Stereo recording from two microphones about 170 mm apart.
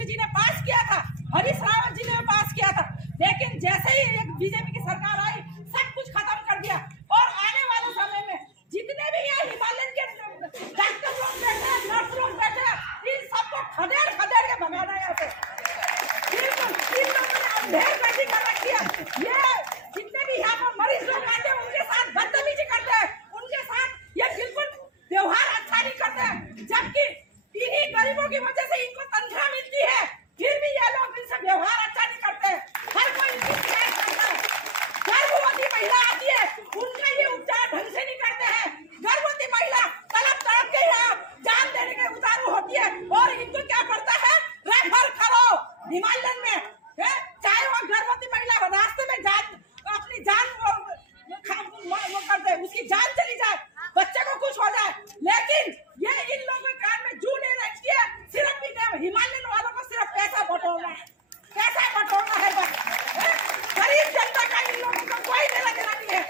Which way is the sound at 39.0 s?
25° right (ahead or behind).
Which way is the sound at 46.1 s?
30° right (ahead or behind).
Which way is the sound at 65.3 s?
5° right (ahead or behind).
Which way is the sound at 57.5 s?
25° right (ahead or behind).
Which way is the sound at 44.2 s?
25° right (ahead or behind).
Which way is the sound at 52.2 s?
25° right (ahead or behind).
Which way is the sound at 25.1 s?
20° right (ahead or behind).